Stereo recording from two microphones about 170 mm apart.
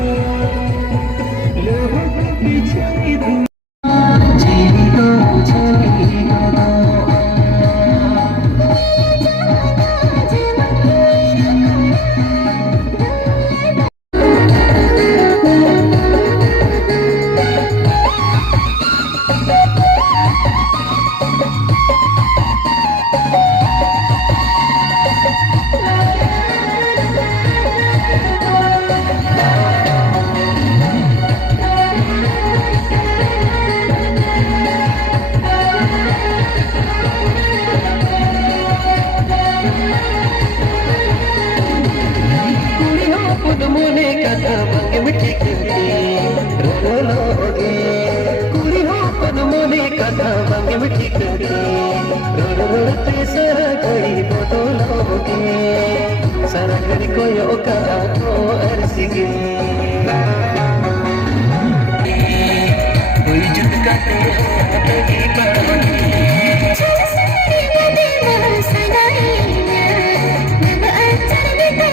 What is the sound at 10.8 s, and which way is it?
Music, 80° left.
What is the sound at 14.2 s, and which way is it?
Music, 55° left (ahead or behind).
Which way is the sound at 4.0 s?
75° left (ahead or behind).